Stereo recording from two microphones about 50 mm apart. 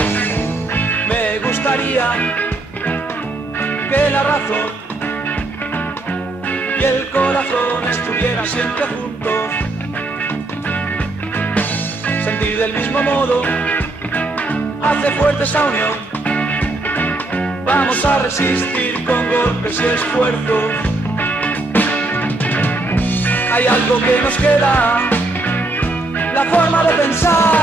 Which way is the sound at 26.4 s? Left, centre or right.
Left.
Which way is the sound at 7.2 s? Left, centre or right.
Left.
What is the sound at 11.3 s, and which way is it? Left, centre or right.
Music, left.